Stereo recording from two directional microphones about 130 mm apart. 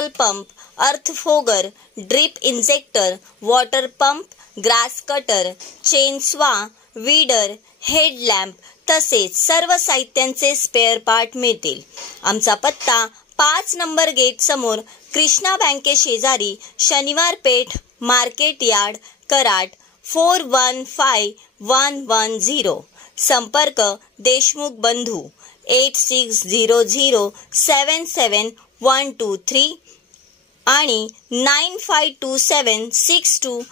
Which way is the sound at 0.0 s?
25° left (ahead or behind).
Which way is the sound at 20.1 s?
20° left (ahead or behind).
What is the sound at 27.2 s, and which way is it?
A woman's voice, 10° left (ahead or behind).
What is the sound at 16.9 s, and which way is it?
A woman's voice, 25° left (ahead or behind).